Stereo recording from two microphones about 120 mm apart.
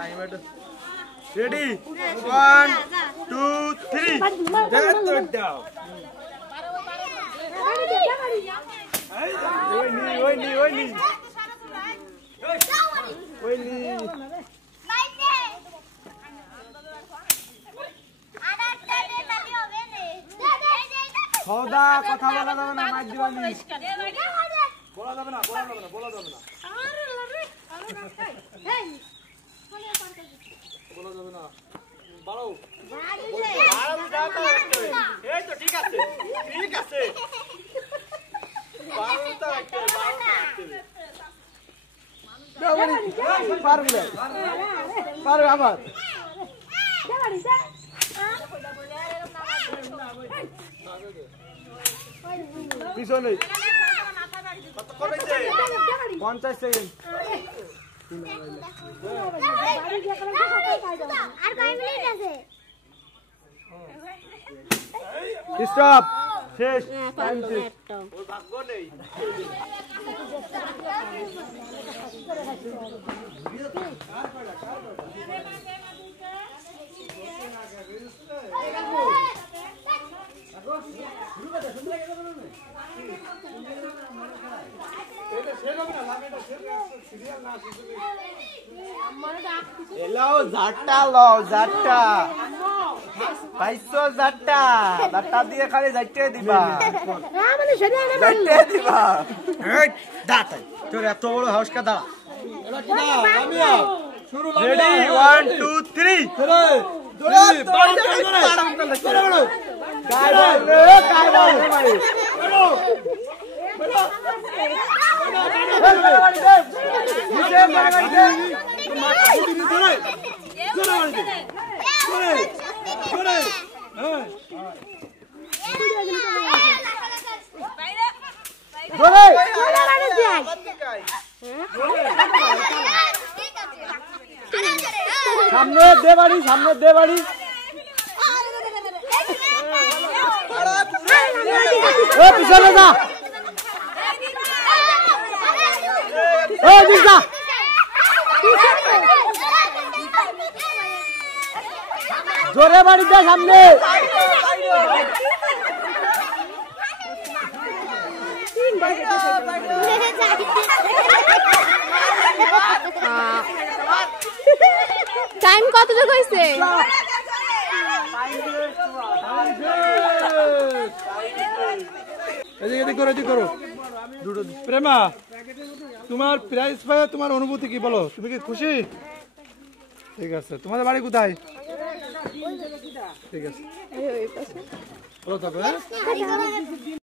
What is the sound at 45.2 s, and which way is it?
Speech, 40° left (ahead or behind).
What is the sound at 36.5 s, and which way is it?
Speech, 10° left (ahead or behind).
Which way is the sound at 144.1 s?
20° left (ahead or behind).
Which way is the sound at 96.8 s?
20° left (ahead or behind).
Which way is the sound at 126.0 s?
15° left (ahead or behind).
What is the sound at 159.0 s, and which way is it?
Speech, 10° left (ahead or behind).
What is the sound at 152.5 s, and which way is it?
Speech, 45° right (ahead or behind).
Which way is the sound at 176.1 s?
30° left (ahead or behind).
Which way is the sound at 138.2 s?
45° right (ahead or behind).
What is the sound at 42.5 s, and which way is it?
Speech, 35° left (ahead or behind).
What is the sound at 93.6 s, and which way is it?
A woman's voice, 15° right (ahead or behind).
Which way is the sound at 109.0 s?
25° left (ahead or behind).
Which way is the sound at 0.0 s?
Centre (ahead or behind).